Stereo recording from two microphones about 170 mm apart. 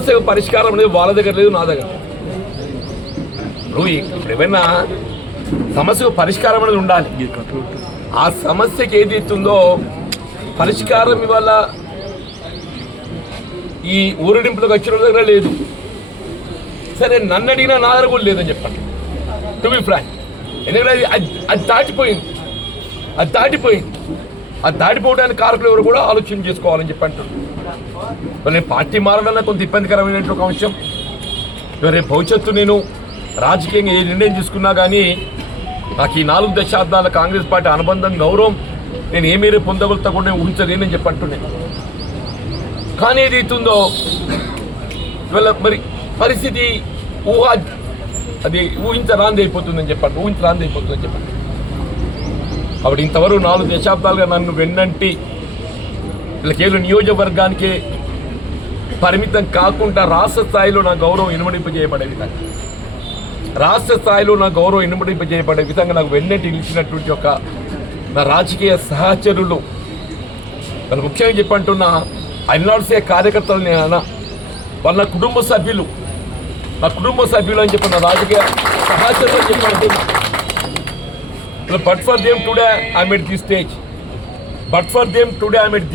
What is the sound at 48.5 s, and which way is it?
A man's voice, 30° left (ahead or behind).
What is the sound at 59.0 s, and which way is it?
A man's voice, 25° left (ahead or behind).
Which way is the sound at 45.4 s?
30° left (ahead or behind).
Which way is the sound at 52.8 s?
25° left (ahead or behind).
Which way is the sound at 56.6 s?
25° left (ahead or behind).